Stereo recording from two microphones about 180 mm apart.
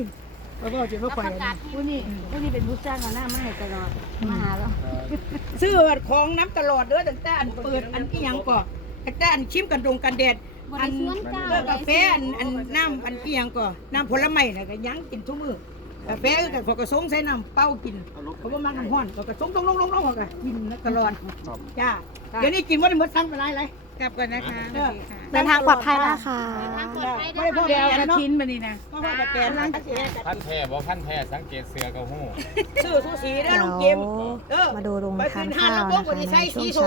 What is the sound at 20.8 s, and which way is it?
Speech, 65° left (ahead or behind).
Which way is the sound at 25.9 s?
Centre (ahead or behind).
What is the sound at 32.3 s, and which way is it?
Speech, 70° left (ahead or behind).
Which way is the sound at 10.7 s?
15° left (ahead or behind).